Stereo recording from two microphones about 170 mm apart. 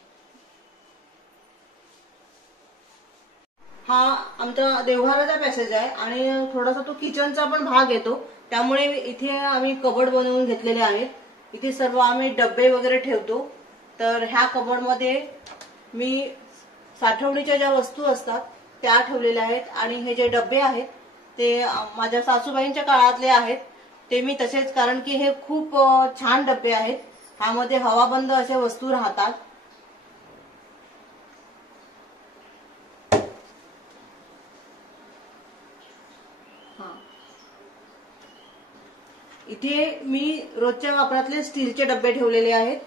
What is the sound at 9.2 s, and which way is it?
Speech, 15° left (ahead or behind).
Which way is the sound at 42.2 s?
30° left (ahead or behind).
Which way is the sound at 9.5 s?
30° left (ahead or behind).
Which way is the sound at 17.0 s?
25° left (ahead or behind).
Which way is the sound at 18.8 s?
20° left (ahead or behind).